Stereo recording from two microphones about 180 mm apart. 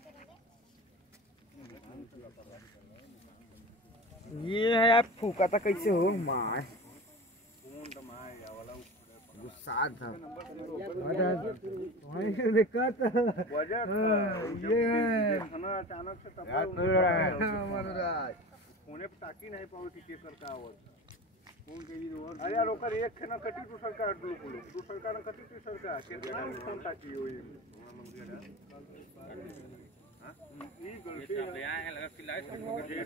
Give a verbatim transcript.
ये है यार फूका था कैसे हो मार गुस्सा था दिक्कत ये है अचानक से फोने पे ताकी नहीं पाओ टीके करता हो अरे यार ओकर एक खेना कटी तो सरकार दो दो सरकार न कटी तो सरकार केतना फोन ताकी होई हां ई गलती ले आए लगा सिलाई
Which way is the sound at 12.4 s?
90° left.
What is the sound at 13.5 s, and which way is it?
Speech, 45° left (ahead or behind).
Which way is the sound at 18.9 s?
40° left (ahead or behind).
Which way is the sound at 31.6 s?
90° left.